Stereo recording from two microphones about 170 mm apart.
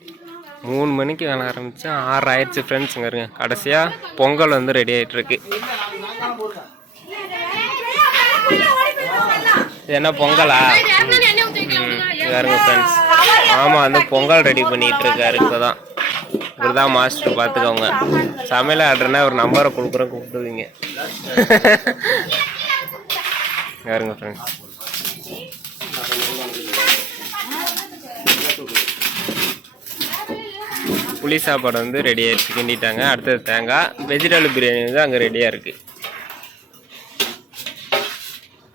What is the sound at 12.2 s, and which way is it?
Speech, 10° left (ahead or behind).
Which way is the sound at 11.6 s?
10° left (ahead or behind).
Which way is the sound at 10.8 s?
90° left.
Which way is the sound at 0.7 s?
5° left (ahead or behind).